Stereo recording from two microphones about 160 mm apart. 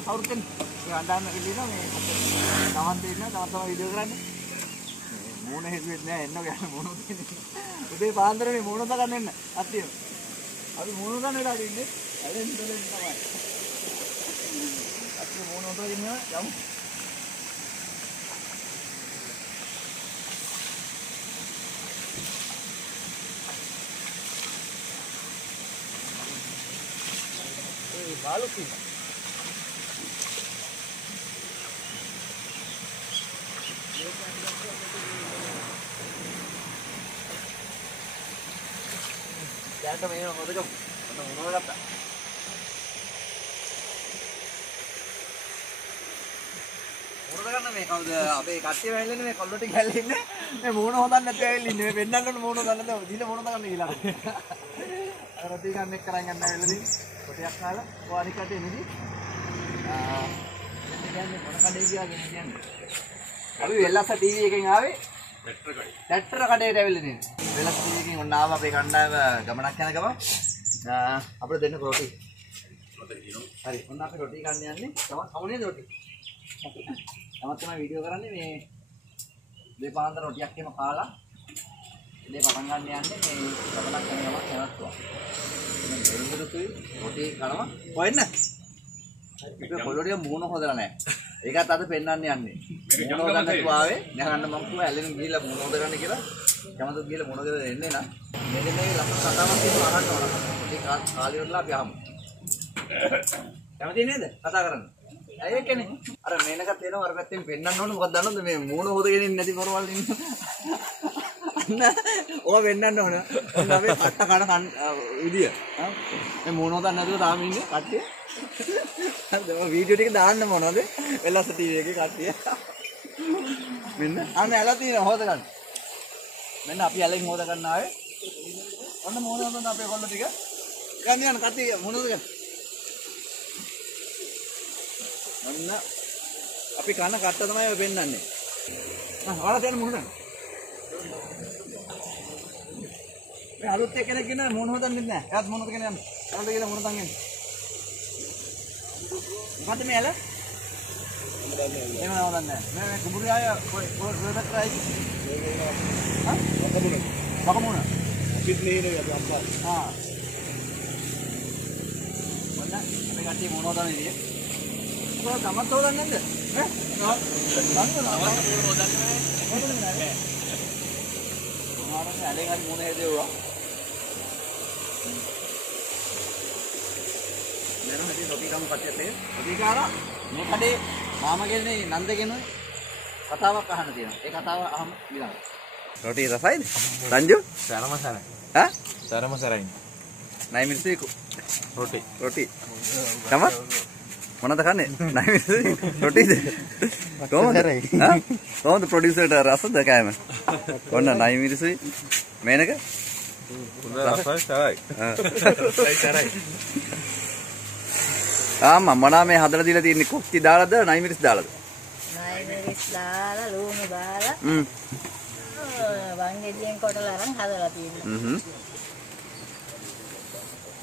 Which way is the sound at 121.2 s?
45° right (ahead or behind).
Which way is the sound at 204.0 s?
Centre (ahead or behind).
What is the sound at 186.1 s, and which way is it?
Speech, centre (ahead or behind).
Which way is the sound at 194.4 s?
15° left (ahead or behind).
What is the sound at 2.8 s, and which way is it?
Speech, 5° left (ahead or behind).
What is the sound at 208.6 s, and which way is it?
Speech, 10° left (ahead or behind).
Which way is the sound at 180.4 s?
5° right (ahead or behind).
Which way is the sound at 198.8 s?
15° left (ahead or behind).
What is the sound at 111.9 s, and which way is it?
Speech, 65° right (ahead or behind).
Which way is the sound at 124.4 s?
55° right (ahead or behind).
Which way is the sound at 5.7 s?
Centre (ahead or behind).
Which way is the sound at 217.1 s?
10° left (ahead or behind).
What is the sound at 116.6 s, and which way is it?
Speech, 10° right (ahead or behind).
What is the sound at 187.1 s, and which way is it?
Speech, 15° left (ahead or behind).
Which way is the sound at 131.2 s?
40° left (ahead or behind).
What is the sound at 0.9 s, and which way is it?
Speech, 10° left (ahead or behind).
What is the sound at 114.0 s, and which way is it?
Speech, 40° right (ahead or behind).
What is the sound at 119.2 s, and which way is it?
Speech, 60° right (ahead or behind).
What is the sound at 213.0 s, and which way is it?
Speech, 15° left (ahead or behind).